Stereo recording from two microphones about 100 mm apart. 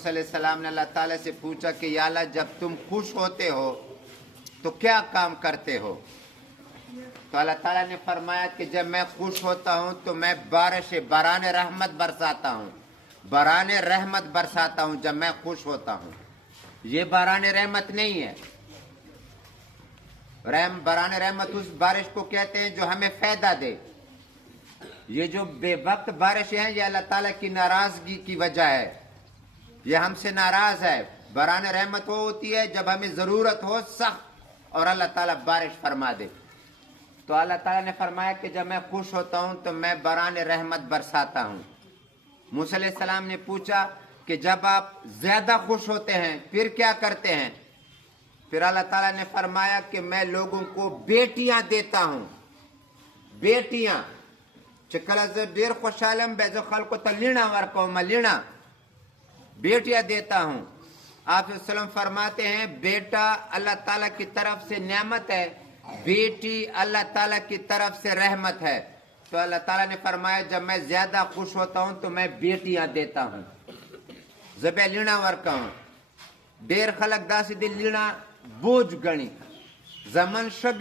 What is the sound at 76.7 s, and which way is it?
A man's voice, 20° left (ahead or behind).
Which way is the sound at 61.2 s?
15° left (ahead or behind).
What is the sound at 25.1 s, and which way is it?
A man's voice, 20° left (ahead or behind).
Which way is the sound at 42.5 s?
15° left (ahead or behind).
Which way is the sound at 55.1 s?
25° left (ahead or behind).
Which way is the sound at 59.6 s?
15° left (ahead or behind).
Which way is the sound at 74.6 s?
20° left (ahead or behind).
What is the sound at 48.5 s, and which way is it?
A man's voice, 20° left (ahead or behind).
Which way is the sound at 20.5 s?
15° left (ahead or behind).